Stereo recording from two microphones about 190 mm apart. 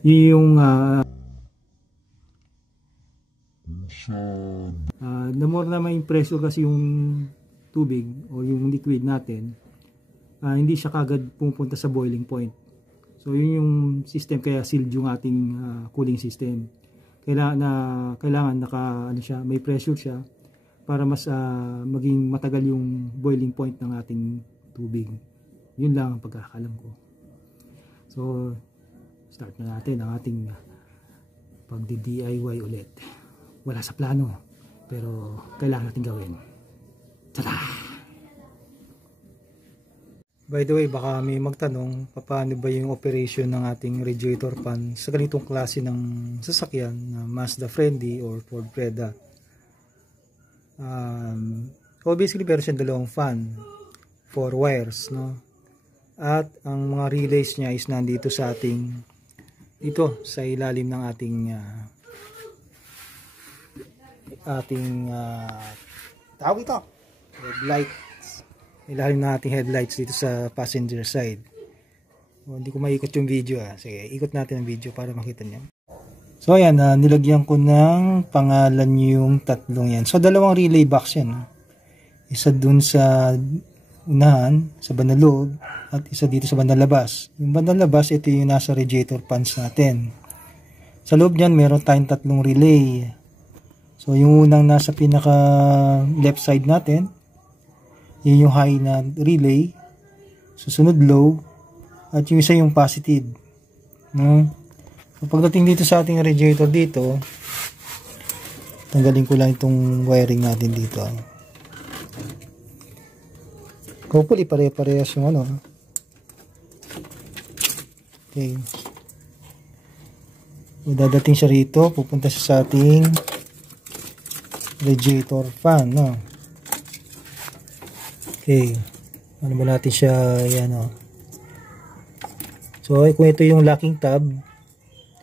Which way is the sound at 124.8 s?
Centre (ahead or behind).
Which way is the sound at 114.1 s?
10° right (ahead or behind).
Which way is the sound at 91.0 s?
5° left (ahead or behind).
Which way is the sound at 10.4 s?
15° left (ahead or behind).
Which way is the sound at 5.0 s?
15° left (ahead or behind).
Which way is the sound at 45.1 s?
15° left (ahead or behind).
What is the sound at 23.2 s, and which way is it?
Speech, 15° left (ahead or behind).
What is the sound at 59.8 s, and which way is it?
Speech, 10° left (ahead or behind).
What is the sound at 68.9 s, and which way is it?
Speech, 10° left (ahead or behind).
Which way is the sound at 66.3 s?
20° right (ahead or behind).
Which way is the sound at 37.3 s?
15° left (ahead or behind).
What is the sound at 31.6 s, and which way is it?
Speech, 15° left (ahead or behind).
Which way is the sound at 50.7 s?
15° left (ahead or behind).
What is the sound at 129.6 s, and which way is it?
Speech, 5° right (ahead or behind).